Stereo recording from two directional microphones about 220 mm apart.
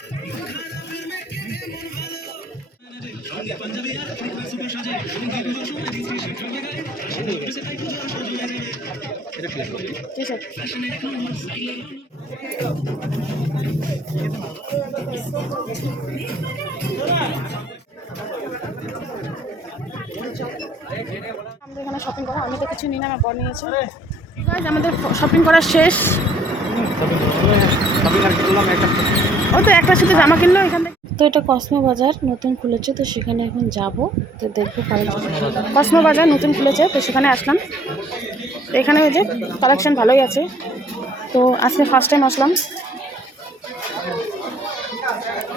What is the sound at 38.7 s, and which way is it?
Speech, 10° left (ahead or behind).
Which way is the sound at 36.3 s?
15° left (ahead or behind).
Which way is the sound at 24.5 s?
10° left (ahead or behind).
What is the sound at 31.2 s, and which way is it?
Speech, 20° right (ahead or behind).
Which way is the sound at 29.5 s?
5° left (ahead or behind).